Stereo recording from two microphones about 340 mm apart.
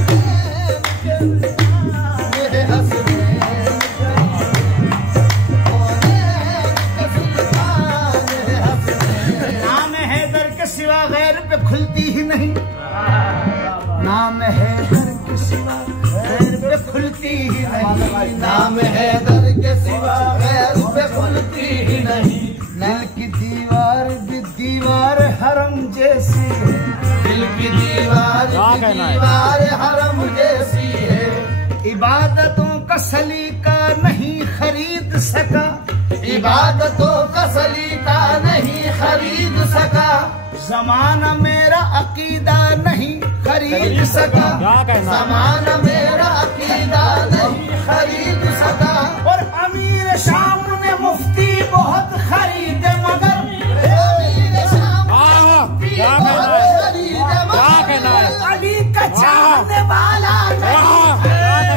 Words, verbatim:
खुलती ही नहीं, नाम हैदर के सिवा गैर पे खुलती ही नहीं, नाम हैदर के सिवा गैर पे खुलती ही नहीं। दिल की दीवार भी दीवार हरम जैसी है, दिल की दीवार भी दीवार हरम जैसी है। इबादतों का सलीका नहीं खरीद सका, इबादतों का सलीका नहीं खरीद सका। ज़माना मेरा अकीदा नहीं खरीद सका, ज़माना मेरा अकीदा नहीं खरीद सका। और अमीर शाम ने मुफ्ती बहुत खरीदे मगर, अमीर शाम मुफ्ती बहुत खरीदे मगर अली का चाहने वाला नहीं।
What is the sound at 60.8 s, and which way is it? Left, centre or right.
Music, centre.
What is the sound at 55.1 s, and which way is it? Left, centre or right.
Music, centre.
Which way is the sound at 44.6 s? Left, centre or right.
Centre.